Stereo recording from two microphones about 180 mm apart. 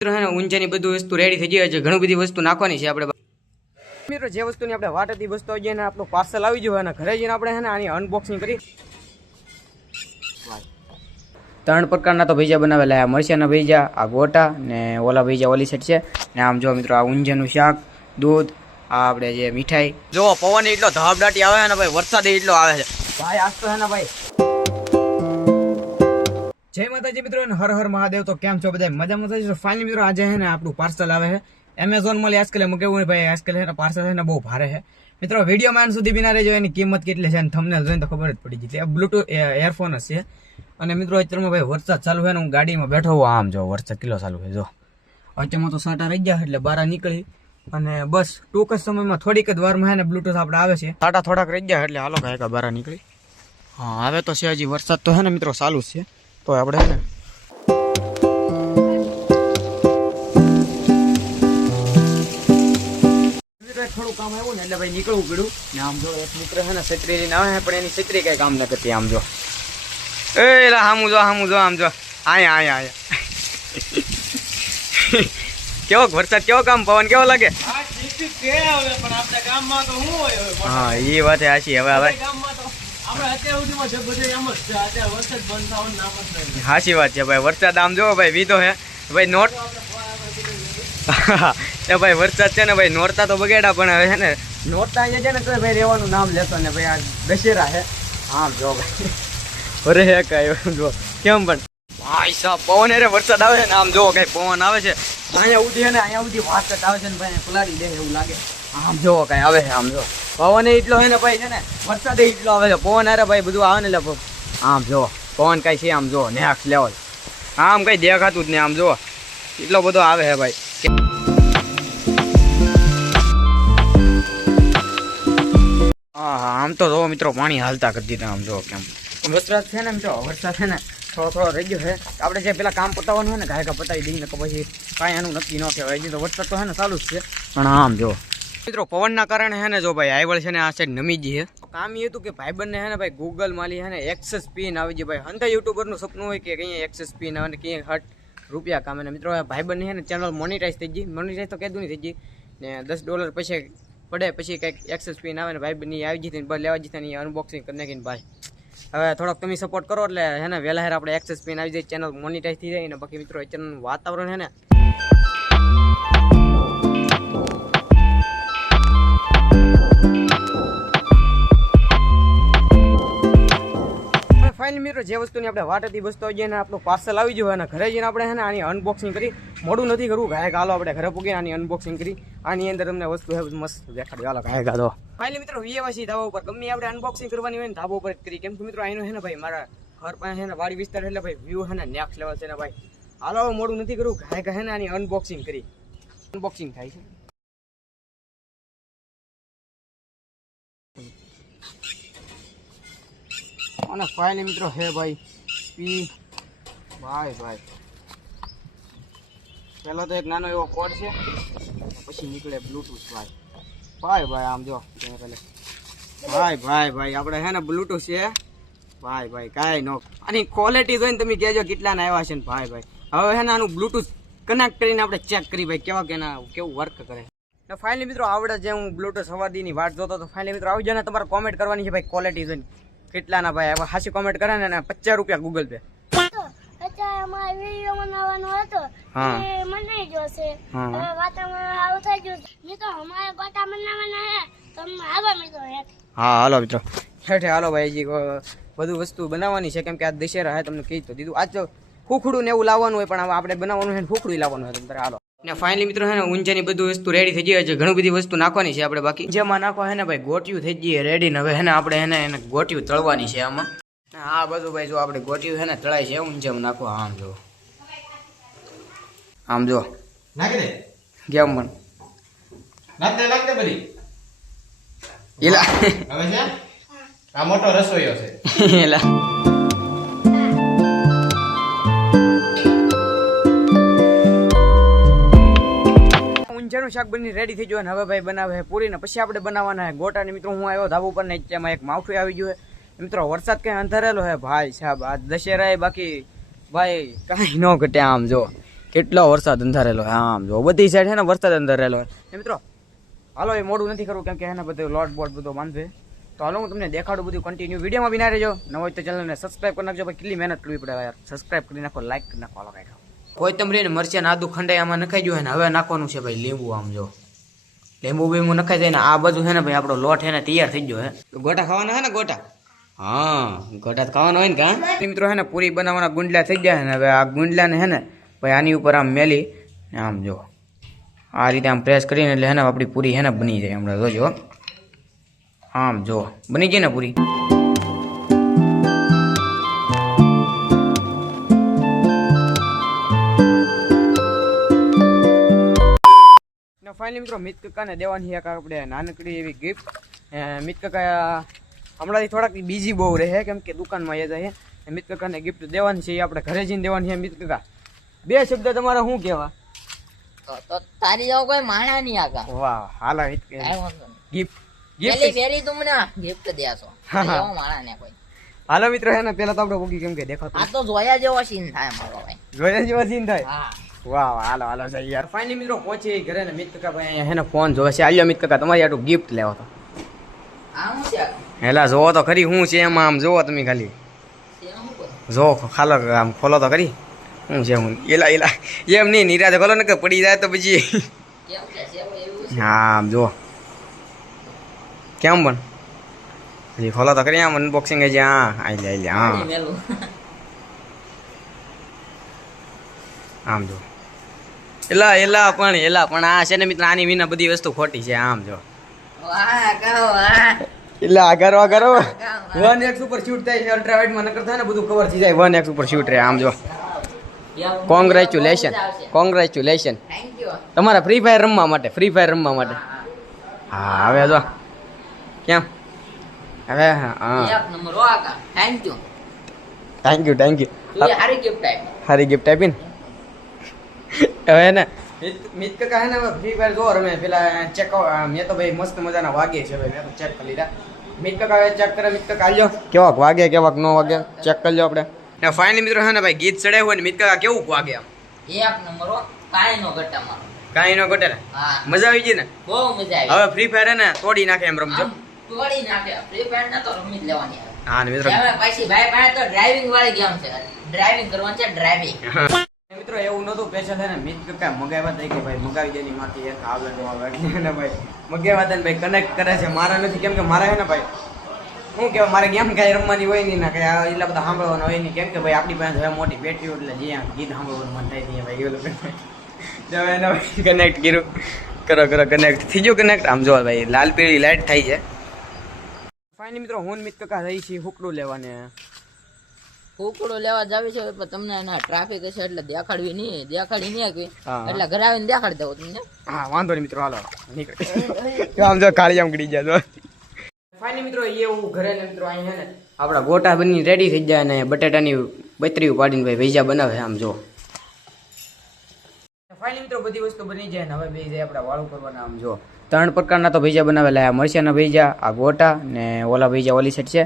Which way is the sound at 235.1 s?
10° right (ahead or behind).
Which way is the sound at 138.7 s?
Centre (ahead or behind).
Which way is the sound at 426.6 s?
Centre (ahead or behind).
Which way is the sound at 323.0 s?
35° right (ahead or behind).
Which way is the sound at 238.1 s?
15° right (ahead or behind).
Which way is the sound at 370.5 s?
30° right (ahead or behind).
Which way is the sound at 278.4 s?
20° right (ahead or behind).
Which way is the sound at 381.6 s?
5° right (ahead or behind).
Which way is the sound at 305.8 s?
10° right (ahead or behind).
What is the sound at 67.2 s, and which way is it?
Speech, 10° right (ahead or behind).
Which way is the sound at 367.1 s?
Centre (ahead or behind).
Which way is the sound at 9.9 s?
50° left (ahead or behind).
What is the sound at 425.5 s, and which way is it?
A man's voice, 5° left (ahead or behind).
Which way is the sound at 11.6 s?
10° right (ahead or behind).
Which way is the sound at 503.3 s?
10° right (ahead or behind).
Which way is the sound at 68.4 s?
35° right (ahead or behind).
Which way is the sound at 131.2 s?
5° right (ahead or behind).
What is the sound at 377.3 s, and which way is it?
A man's voice, 5° right (ahead or behind).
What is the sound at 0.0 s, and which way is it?
Speech, centre (ahead or behind).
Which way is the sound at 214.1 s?
25° right (ahead or behind).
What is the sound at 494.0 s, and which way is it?
Speech, 25° right (ahead or behind).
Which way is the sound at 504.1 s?
15° left (ahead or behind).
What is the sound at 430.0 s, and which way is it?
A man's voice, 5° left (ahead or behind).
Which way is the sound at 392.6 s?
15° right (ahead or behind).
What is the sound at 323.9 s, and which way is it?
Speech, 50° right (ahead or behind).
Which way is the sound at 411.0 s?
Centre (ahead or behind).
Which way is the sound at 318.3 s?
25° right (ahead or behind).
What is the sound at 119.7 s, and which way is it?
Music, centre (ahead or behind).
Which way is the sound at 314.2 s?
10° right (ahead or behind).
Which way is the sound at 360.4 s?
20° right (ahead or behind).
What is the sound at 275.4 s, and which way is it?
A man's voice, 20° right (ahead or behind).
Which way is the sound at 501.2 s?
10° right (ahead or behind).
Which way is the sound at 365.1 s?
30° right (ahead or behind).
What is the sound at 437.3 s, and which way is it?
A man's voice, 5° right (ahead or behind).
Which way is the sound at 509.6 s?
10° right (ahead or behind).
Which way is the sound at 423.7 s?
Centre (ahead or behind).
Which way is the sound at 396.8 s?
10° right (ahead or behind).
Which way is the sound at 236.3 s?
10° right (ahead or behind).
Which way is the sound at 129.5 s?
30° right (ahead or behind).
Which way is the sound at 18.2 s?
Centre (ahead or behind).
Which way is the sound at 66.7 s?
20° right (ahead or behind).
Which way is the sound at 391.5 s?
Centre (ahead or behind).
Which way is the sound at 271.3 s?
15° right (ahead or behind).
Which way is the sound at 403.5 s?
10° right (ahead or behind).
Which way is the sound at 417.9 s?
Centre (ahead or behind).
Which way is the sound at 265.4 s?
20° right (ahead or behind).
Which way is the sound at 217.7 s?
20° right (ahead or behind).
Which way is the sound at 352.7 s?
5° right (ahead or behind).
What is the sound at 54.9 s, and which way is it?
Speech, 50° right (ahead or behind).